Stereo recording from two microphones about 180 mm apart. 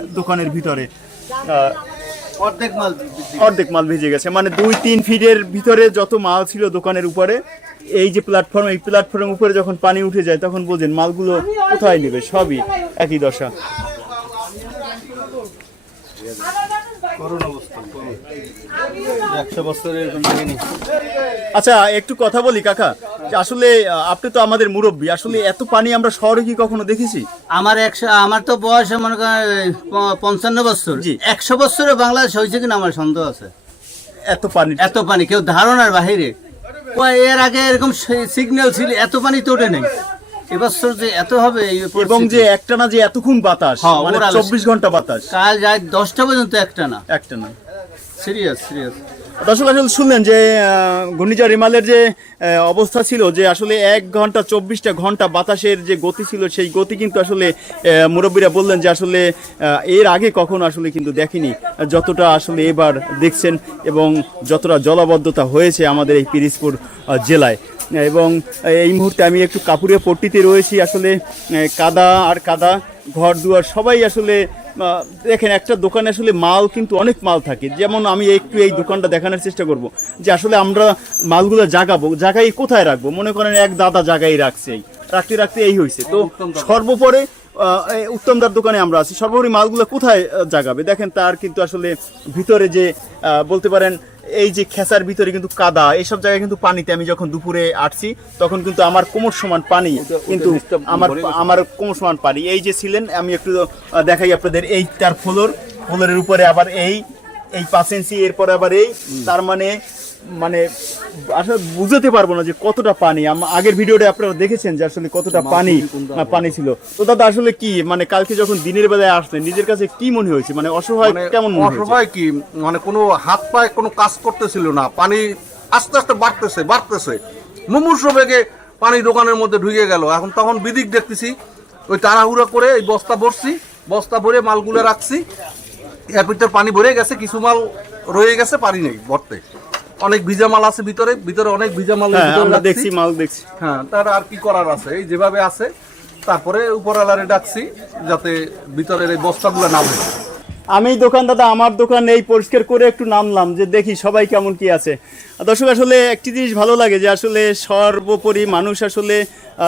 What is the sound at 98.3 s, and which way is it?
Speech, 10° right (ahead or behind).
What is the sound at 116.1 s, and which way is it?
Speech, centre (ahead or behind).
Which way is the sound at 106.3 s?
5° left (ahead or behind).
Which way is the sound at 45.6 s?
Centre (ahead or behind).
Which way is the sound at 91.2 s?
5° right (ahead or behind).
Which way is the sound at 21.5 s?
10° right (ahead or behind).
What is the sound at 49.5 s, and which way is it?
A man's voice, 10° right (ahead or behind).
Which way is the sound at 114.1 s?
5° right (ahead or behind).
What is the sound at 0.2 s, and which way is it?
Speech, 15° right (ahead or behind).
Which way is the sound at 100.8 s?
20° right (ahead or behind).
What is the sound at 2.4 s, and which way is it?
Speech, 10° right (ahead or behind).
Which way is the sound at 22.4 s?
15° right (ahead or behind).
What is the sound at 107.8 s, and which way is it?
Speech, 5° left (ahead or behind).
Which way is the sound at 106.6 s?
10° right (ahead or behind).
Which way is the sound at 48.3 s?
Centre (ahead or behind).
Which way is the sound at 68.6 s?
15° right (ahead or behind).